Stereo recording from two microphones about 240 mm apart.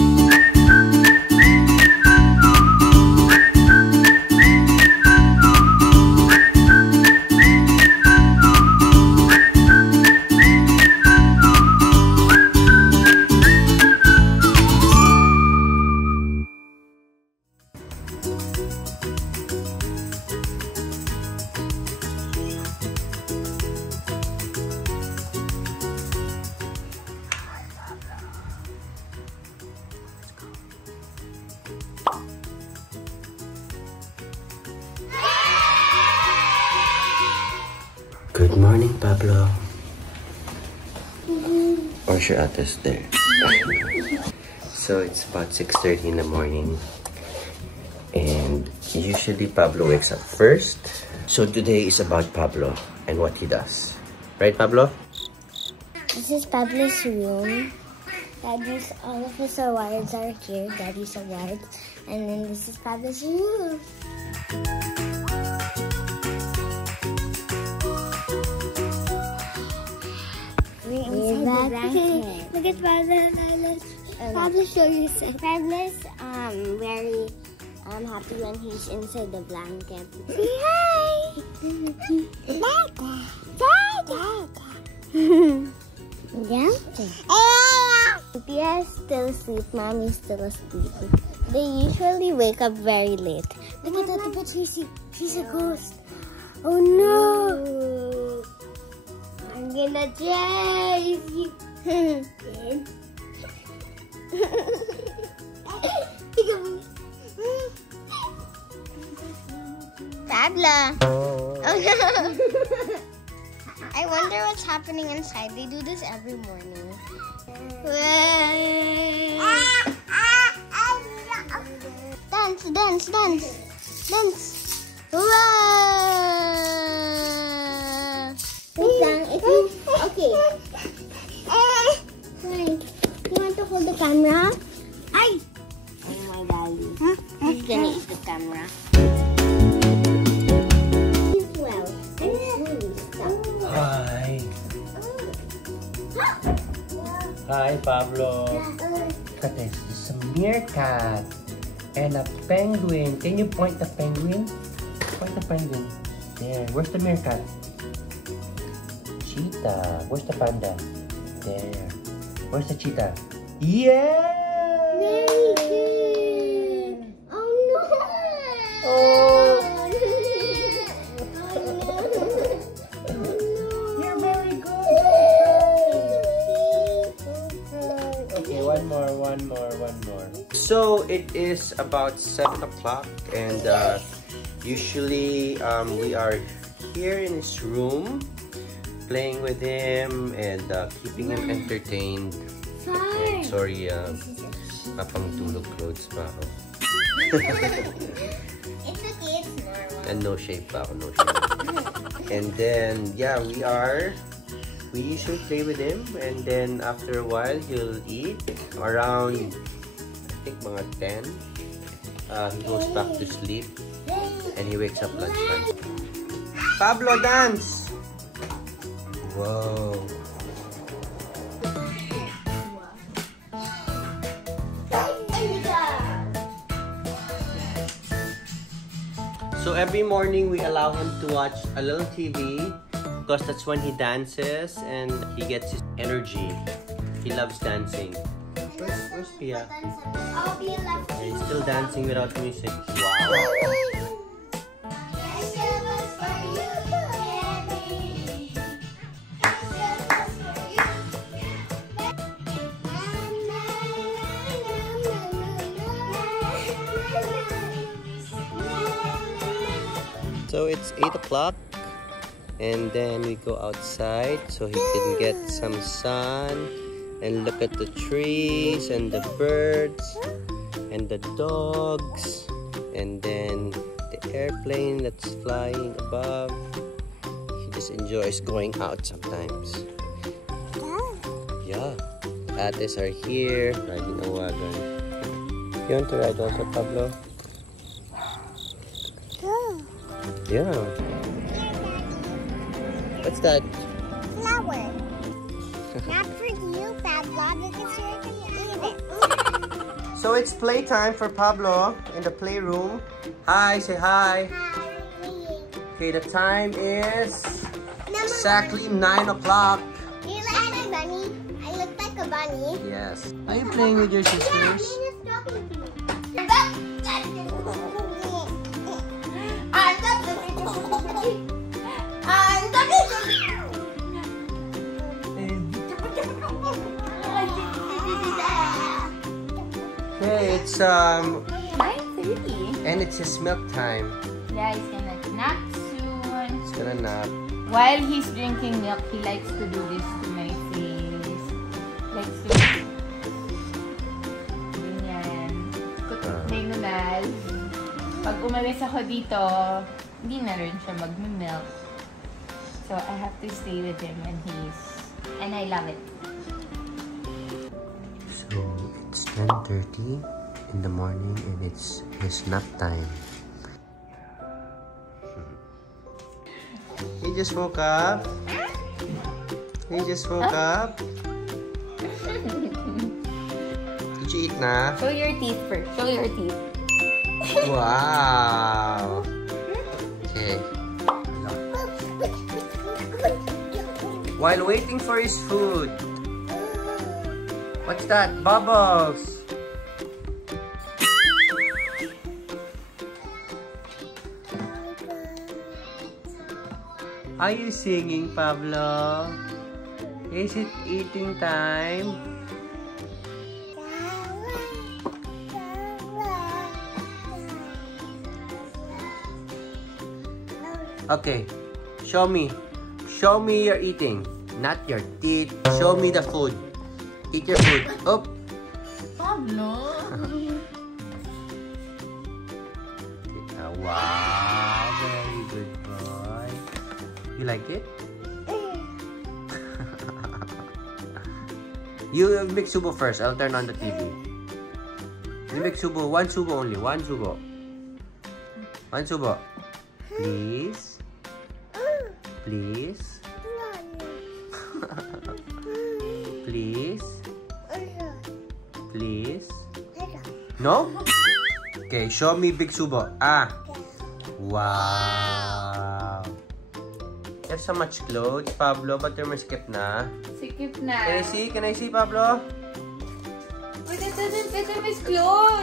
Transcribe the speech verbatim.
Good morning, Pablo. Mm-hmm. Or your ate there. So it's about six thirty in the morning. And usually Pablo wakes up first. So today is about Pablo and what he does. Right, Pablo? This is Pablo's room. Daddy's, all of his awards are here. Daddy's awards. And then this is Pablo's room. Okay, look at Pablo. Pablo, show you something. Pablo's um very um happy when he's inside the blanket. Say hi. Dada, dada. Yeah. Pia's still asleep. Mommy's still asleep. They usually wake up very late. Look at that, but she's she's a ghost. Oh no. I'm gonna chase you. Pablo. Oh no. I wonder what's happening inside. They do this every morning. Dance, dance, dance, dance. Whoa. Okay. Right. You want to hold the camera? Ay! Oh my daddy. Huh? He's gonna eat the camera. Well, hi. Hi, Pablo. This is a meerkat and a penguin. Can you point the penguin? Point the penguin. There. Where's the meerkat? Cheetah. Where's the panda? There. Where's the cheetah? Yeah! Very good. Oh no! Oh, oh no! Oh no! You're very good. Okay. Okay, one more, one more, one more. So it is about seven o'clock, and uh, usually um, we are here in his room, playing with him and uh, keeping him entertained. And sorry, uh, kapang tulog clothes pa ako. It's okay, it's normal. And no shape pa ako, no shape. And then, yeah, we are, we usually play with him, and then after a while, he'll eat. Around, I think mga ten, uh, he goes back to sleep, and he wakes up lunchtime. Pablo, dance! Whoa. So every morning we allow him to watch a little T V because that's when he dances and he gets his energy. He loves dancing. Where's, where's Pia? He's still dancing without music. Wow. So it's eight o'clock and then we go outside so he can get some sun and look at the trees and the birds and the dogs and then the airplane that's flying above. He just enjoys going out sometimes. Yeah, the ates are here riding a wagon. You want to ride also, Pablo? Yeah. What's that? Flower. Not for you, Pablo, because you're going to eat it. So it's playtime for Pablo in the playroom. Hi, say hi. Hi. Okay, the time is Number exactly one. nine o'clock. Do you like my bunny? I look like a bunny. Yes. Are you playing with your sisters? Okay, it's um nine thirty and it's his milk time. Yeah, he's gonna nap soon. He's gonna nap. While he's drinking milk, he likes to do this to my face. Likes to ganyan. Tututay uh. nunal. Pag umalis ako dito, hindi na rin siya mag-milk. So I have to stay with him and he's and I love it. So it's ten thirty in the morning and it's his nap time. He just woke up. He just woke huh? up. Did you eat na? Show your teeth first. Show your teeth. Wow. Okay. While waiting for his food. What's that? Bubbles! Are you singing, Pablo? Is it eating time? Okay, show me. Show me your eating. Not your teeth. Show me the food. Eat your food. Oh. Pablo. Wow, very good boy. You like it? You make subo first. I'll turn on the T V. You make subo. One subo only. One subo. One subo. Please. Please. Please. Please. No? Okay, show me big subo. Ah. Wow. You have so much clothes, Pablo, but you're skip na. Skip na. Can I see? Can I see, Pablo? Wait, it doesn't fit in his clothes.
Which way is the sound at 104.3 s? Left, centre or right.
Centre.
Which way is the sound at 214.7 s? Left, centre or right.
Centre.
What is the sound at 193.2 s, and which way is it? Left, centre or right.
Speech, centre.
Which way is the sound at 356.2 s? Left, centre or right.
Centre.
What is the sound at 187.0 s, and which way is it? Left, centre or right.
Speech, centre.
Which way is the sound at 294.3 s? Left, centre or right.
Centre.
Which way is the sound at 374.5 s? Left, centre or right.
Centre.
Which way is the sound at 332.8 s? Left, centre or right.
Centre.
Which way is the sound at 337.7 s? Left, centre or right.
Centre.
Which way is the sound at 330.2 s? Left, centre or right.
Centre.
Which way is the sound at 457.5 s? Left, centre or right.
Centre.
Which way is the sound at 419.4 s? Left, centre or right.
Centre.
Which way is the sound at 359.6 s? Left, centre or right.
Centre.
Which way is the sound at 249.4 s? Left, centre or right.
Centre.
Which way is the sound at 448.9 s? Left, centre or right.
Centre.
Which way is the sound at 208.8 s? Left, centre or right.
Centre.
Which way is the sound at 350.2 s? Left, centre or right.
Centre.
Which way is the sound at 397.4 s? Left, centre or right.
Centre.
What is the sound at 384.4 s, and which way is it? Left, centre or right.
Speech, centre.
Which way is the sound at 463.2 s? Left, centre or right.
Centre.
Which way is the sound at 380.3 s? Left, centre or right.
Centre.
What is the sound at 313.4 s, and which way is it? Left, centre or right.
Speech, right.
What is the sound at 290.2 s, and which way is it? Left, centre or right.
Music, centre.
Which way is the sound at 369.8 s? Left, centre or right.
Centre.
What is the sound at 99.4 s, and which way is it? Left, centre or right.
A child's voice, right.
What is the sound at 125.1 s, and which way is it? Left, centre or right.
Baby cry, centre.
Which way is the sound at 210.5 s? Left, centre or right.
Centre.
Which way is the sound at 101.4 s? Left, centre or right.
Centre.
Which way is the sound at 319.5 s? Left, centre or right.
Centre.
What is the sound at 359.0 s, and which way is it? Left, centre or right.
Music, centre.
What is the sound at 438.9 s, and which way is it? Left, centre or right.
Speech, centre.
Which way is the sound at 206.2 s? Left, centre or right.
Centre.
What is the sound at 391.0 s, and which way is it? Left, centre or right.
Music, centre.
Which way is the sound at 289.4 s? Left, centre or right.
Centre.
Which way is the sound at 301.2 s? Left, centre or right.
Centre.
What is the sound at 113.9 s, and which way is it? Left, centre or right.
Speech, centre.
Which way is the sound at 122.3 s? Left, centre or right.
Centre.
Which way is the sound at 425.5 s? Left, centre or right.
Centre.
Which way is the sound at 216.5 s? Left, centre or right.
Centre.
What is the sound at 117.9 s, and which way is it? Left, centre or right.
Music, centre.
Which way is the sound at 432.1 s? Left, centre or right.
Centre.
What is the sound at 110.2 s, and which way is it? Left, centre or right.
A child's voice, centre.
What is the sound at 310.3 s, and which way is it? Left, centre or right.
Music, centre.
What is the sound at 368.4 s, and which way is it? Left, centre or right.
Music, centre.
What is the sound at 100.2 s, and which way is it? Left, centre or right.
Child singing, centre.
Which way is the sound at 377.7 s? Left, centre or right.
Centre.